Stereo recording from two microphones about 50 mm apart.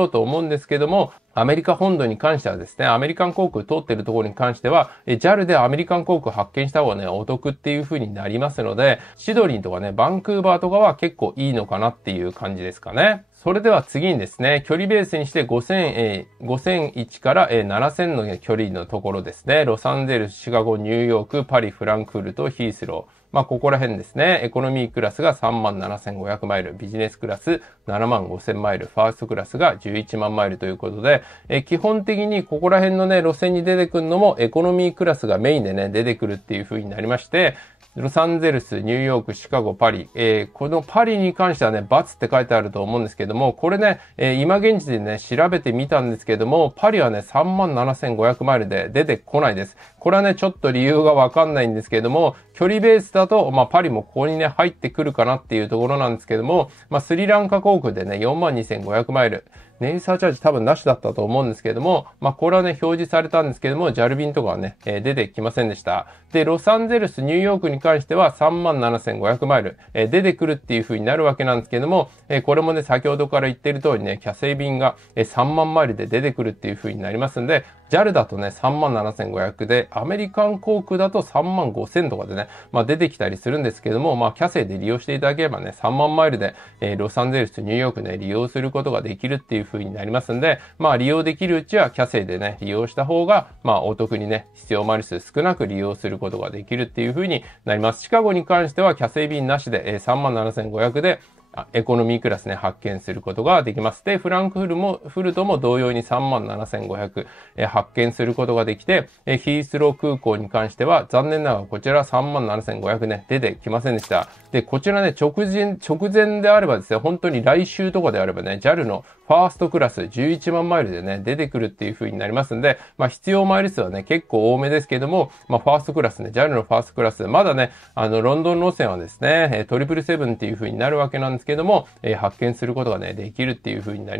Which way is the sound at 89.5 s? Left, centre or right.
Right.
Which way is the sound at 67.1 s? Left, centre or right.
Right.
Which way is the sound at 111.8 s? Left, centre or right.
Right.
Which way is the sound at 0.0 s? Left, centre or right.
Right.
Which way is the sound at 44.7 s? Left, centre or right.
Right.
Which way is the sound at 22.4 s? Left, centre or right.
Right.